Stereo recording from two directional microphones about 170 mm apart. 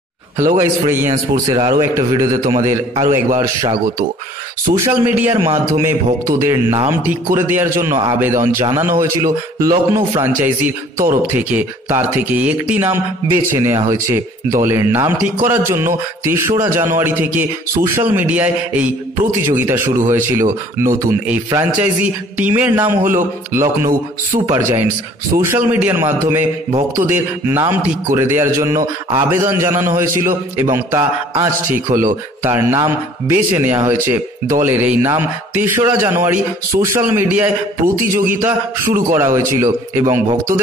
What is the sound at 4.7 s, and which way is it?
A man's voice, 15° right (ahead or behind).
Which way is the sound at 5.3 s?
25° right (ahead or behind).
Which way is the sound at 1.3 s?
20° right (ahead or behind).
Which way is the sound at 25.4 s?
15° right (ahead or behind).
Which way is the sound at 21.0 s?
15° right (ahead or behind).